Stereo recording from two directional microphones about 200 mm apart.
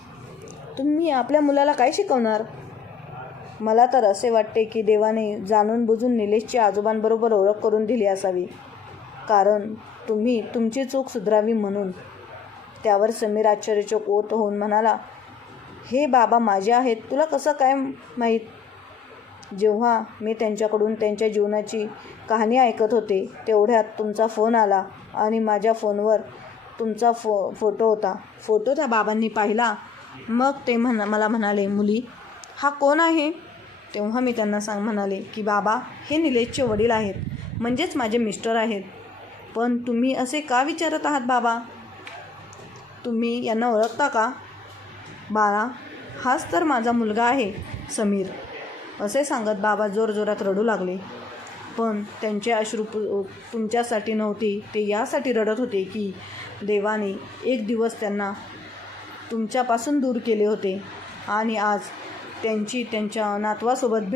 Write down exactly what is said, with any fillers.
तुम्ही आपल्या मुलाला काय शिकवणार? मला तर असे वाटते की देवाने जाणून बुजून निलेशची आजोबांबरोबर ओळख करून दिली असावी, कारण तुम्ही तुमची चूक सुधारावी म्हणून. त्यावर समीर आश्चर्यचकित ओत होऊन म्हणाला, हे बाबा माझे आहेत, तुला कसं काय माहीत? जेव्हा मी त्यांच्याकडून त्यांच्या जीवनाची कहाणी ऐकत होते तेवढ्यात तुमचा फोन आला आणि माझ्या फोनवर तुमचा फो फोटो होता. फोटो त्या बाबांनी पाहिला. मग ते म्हणा मला म्हणाले, मुली हा कोण आहे? तेव्हा मी त्यांना सांग म्हणाले की बाबा हे निलेशचे वडील आहेत, म्हणजेच माझे मिस्टर आहेत. पण तुम्ही असे का विचारत आहात बाबा? तुम्ही यांना ओळखता का? बाळा हाच तर माझा मुलगा आहे समीर, असे सांगत बाबा जोरजोरात रडू लागले. पण त्यांचे अश्रू तुमच्यासाठी नव्हते, ते यासाठी रडत होते की देवाने एक दिवस त्यांना तुमच्यापासून दूर केले होते आणि आज त्यांची त्यांच्या नातवासोबत भेट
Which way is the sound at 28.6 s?
20° left (ahead or behind).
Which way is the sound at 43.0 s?
15° left (ahead or behind).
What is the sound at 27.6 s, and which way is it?
Speech, 40° left (ahead or behind).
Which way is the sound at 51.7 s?
15° left (ahead or behind).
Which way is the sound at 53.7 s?
15° left (ahead or behind).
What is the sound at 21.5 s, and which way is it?
A woman's voice, 10° left (ahead or behind).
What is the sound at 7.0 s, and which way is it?
Speech, 40° left (ahead or behind).